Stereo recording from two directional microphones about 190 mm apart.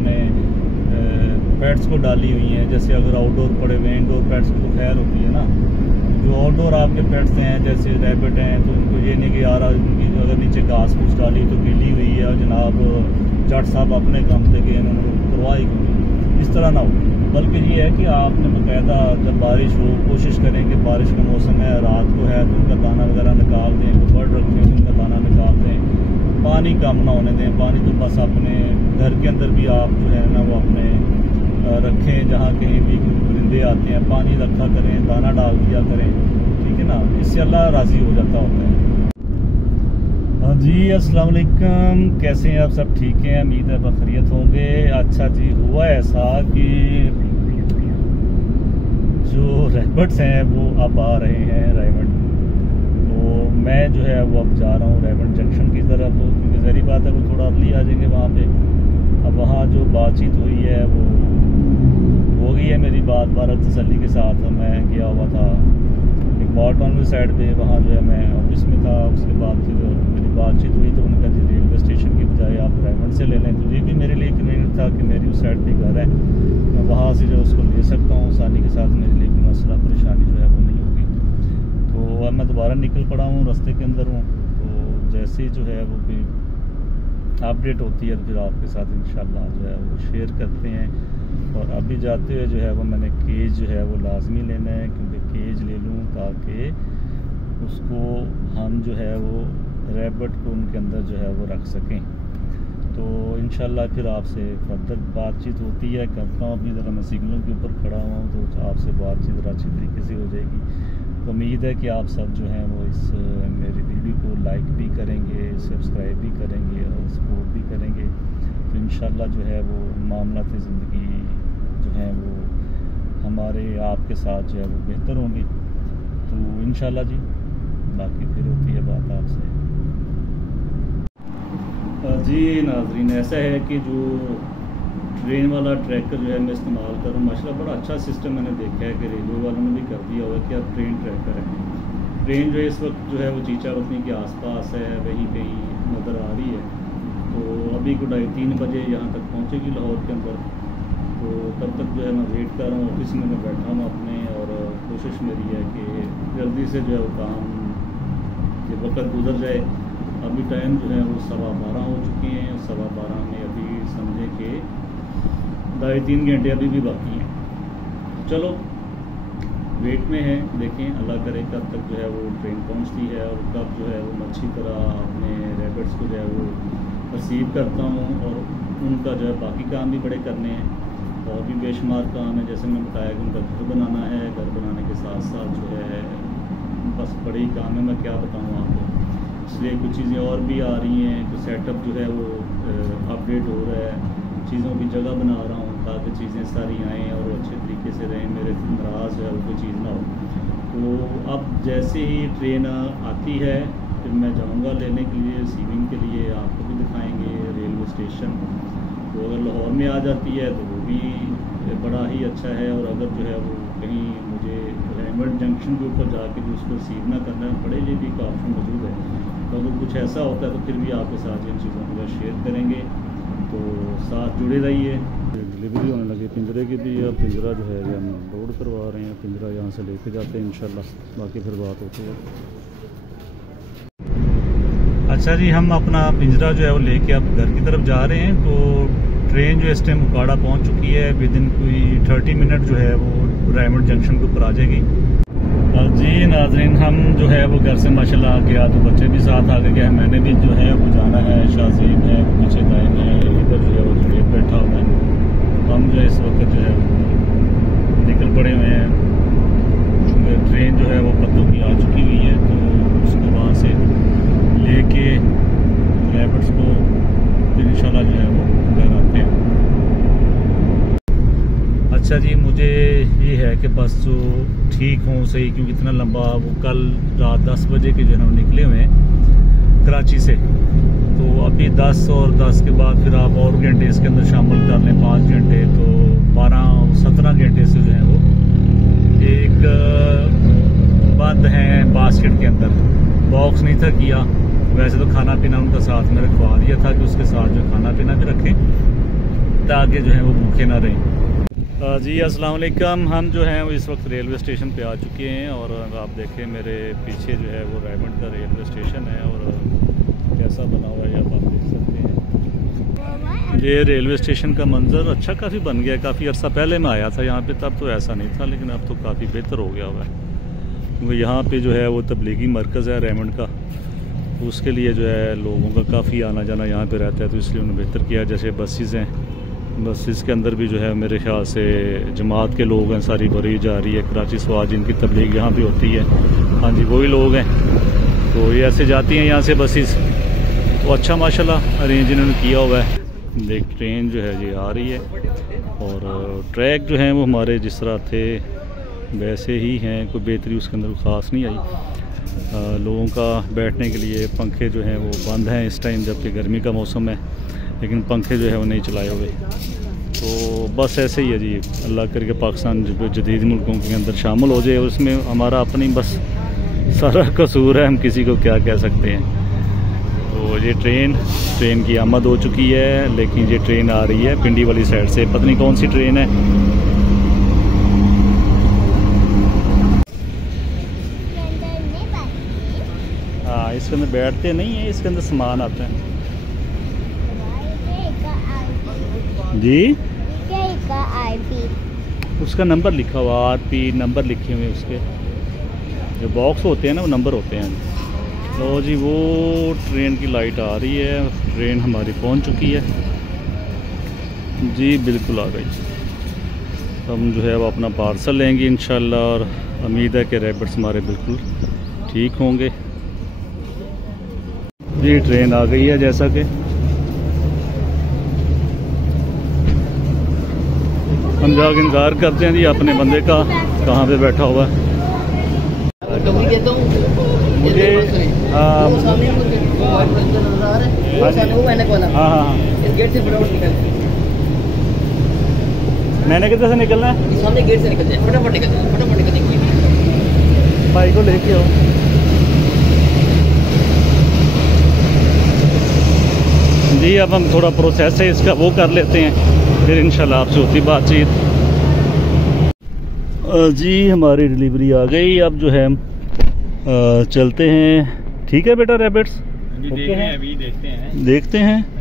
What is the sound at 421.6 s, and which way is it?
Speech, 10° right (ahead or behind).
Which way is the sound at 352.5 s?
5° right (ahead or behind).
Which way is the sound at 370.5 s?
5° left (ahead or behind).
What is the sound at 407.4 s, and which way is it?
Speech, 5° right (ahead or behind).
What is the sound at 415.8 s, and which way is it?
Speech, 15° right (ahead or behind).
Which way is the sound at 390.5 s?
10° right (ahead or behind).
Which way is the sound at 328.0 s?
Centre (ahead or behind).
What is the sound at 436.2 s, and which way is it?
Speech, 25° right (ahead or behind).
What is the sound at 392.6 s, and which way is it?
Speech, 5° left (ahead or behind).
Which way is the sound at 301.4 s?
Centre (ahead or behind).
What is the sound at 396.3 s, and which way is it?
Speech, 10° left (ahead or behind).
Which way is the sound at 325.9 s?
15° left (ahead or behind).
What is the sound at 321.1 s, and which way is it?
Speech, centre (ahead or behind).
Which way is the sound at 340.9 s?
5° left (ahead or behind).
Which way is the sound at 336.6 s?
5° left (ahead or behind).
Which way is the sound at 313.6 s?
Centre (ahead or behind).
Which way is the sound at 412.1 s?
5° left (ahead or behind).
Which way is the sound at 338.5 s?
5° right (ahead or behind).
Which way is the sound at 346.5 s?
5° right (ahead or behind).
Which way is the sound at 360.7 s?
Centre (ahead or behind).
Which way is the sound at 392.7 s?
5° left (ahead or behind).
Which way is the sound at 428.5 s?
20° right (ahead or behind).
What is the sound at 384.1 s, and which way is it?
Speech, 5° left (ahead or behind).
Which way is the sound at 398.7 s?
5° right (ahead or behind).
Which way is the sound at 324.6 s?
Centre (ahead or behind).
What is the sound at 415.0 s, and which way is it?
Speech, 15° right (ahead or behind).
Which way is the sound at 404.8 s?
Centre (ahead or behind).